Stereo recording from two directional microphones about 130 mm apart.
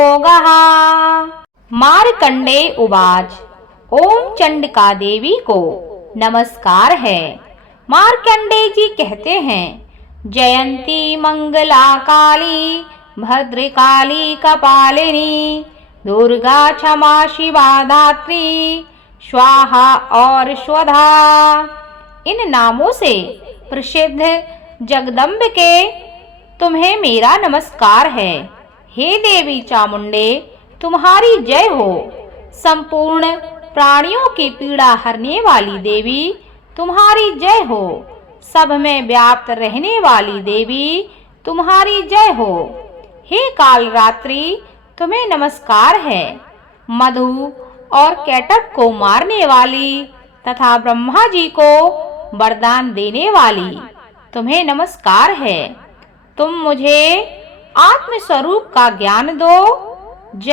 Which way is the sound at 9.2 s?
20° left (ahead or behind).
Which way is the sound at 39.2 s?
20° left (ahead or behind).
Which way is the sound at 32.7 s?
55° left (ahead or behind).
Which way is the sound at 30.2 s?
55° left (ahead or behind).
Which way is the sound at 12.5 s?
20° left (ahead or behind).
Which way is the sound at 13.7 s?
20° left (ahead or behind).